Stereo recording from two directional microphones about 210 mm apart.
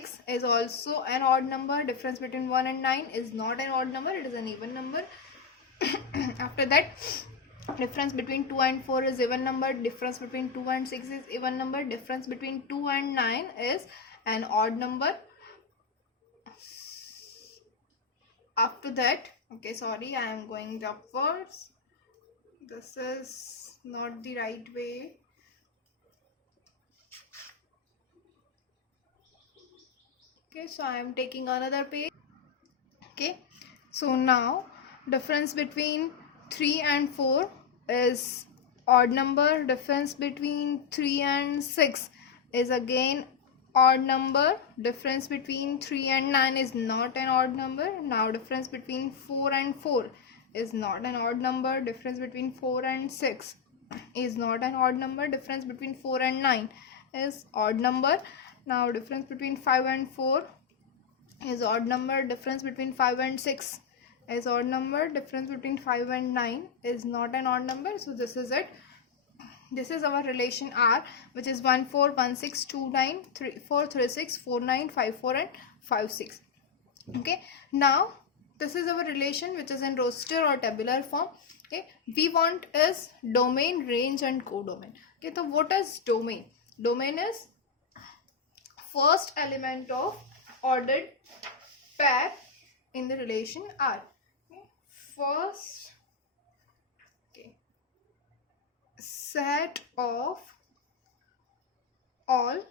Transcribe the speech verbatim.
six is also an odd number. Difference between one and nine is not an odd number, it is an even number. After that, difference between two and four is even number. Difference between two and six is even number. Difference between two and nine is an odd number. After that, okay, sorry, I am going upwards. This is not the right way. Okay, so I am taking another page. Okay, so now difference between three and four is odd number. Difference between three and six is again odd number. Difference between three and nine is not an odd number. Now difference between four and four is not an odd number. Difference between four and six is not an odd number. Difference between four and nine is odd number. Now difference between five and four is odd number. Difference between five and six is odd number. Difference between five and nine is not an odd number. So this is it. This is our relation R, which is one four, one six, two nine, three four, three six, four nine, five four and five six. Okay, now this is our relation which is in roster or tabular form. Okay, we want is domain, range and codomain. Okay, so what is domain? Domain is first element of ordered pair in the relation R. Okay, first okay, set of all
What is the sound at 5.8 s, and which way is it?
A woman's voice, 50° left (ahead or behind).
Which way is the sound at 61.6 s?
50° left (ahead or behind).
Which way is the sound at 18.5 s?
50° left (ahead or behind).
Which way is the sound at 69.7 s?
50° left (ahead or behind).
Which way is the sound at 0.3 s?
50° left (ahead or behind).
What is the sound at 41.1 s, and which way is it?
A woman's voice, 55° left (ahead or behind).